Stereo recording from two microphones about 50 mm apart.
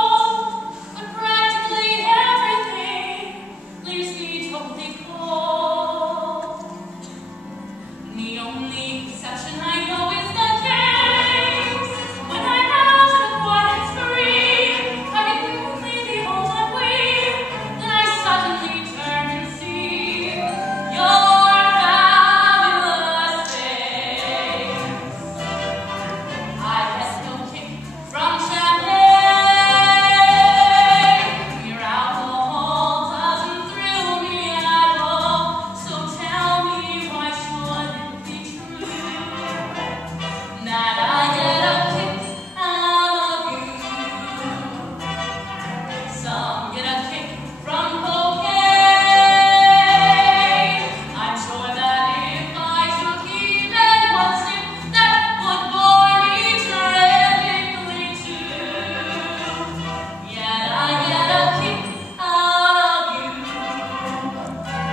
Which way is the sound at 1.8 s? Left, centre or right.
Centre.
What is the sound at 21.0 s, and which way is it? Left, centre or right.
Music, centre.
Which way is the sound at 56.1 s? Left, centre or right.
Centre.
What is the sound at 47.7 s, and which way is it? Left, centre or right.
Music, centre.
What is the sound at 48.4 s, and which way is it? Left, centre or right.
Music, centre.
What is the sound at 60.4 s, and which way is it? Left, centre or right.
Music, centre.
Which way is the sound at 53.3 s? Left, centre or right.
Centre.